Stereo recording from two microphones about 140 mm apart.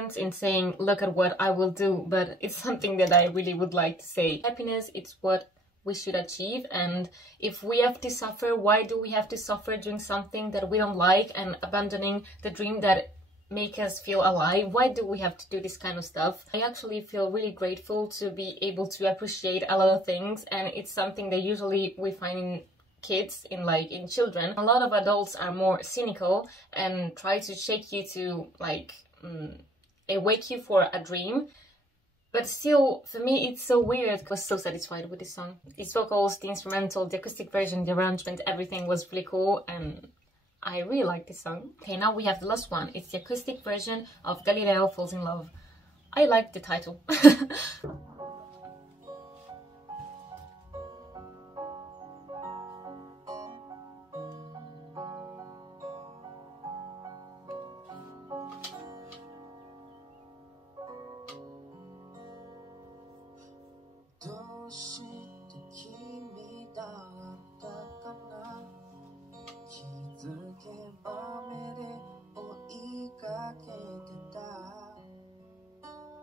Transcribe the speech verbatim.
in saying look at what I will do, but it's something that I really would like to say. Happiness, it's what we should achieve, and if we have to suffer, why do we have to suffer doing something that we don't like and abandoning the dream that make us feel alive? Why do we have to do this kind of stuff? I actually feel really grateful to be able to appreciate a lot of things, and it's something that usually we find in kids, in like in children. A lot of adults are more cynical and try to shake you to like um, awake you for a dream. But still, for me, it's so weird. I was so satisfied with this song. Its vocals, the instrumental, the acoustic version, the arrangement, everything was really cool, and I really like this song. Okay, now we have the last one. It's the acoustic version of Galileo Falls in Love. I like the title.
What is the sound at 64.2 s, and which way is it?
Music, 20° right (ahead or behind).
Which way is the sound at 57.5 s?
25° right (ahead or behind).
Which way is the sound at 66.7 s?
25° right (ahead or behind).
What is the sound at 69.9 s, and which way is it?
Music, 25° right (ahead or behind).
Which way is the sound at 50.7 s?
25° right (ahead or behind).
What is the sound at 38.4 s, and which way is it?
Speech, 20° left (ahead or behind).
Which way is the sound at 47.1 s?
20° left (ahead or behind).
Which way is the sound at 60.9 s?
30° right (ahead or behind).